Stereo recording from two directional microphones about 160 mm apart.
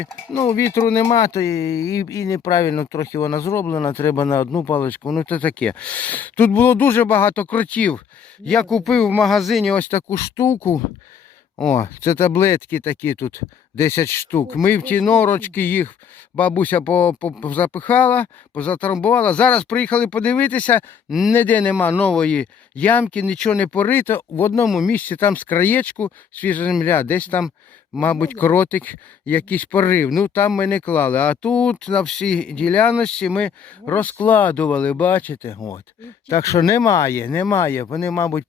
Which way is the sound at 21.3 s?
10° left (ahead or behind).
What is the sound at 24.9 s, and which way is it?
Speech, 10° left (ahead or behind).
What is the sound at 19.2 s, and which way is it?
Speech, 5° left (ahead or behind).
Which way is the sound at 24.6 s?
Centre (ahead or behind).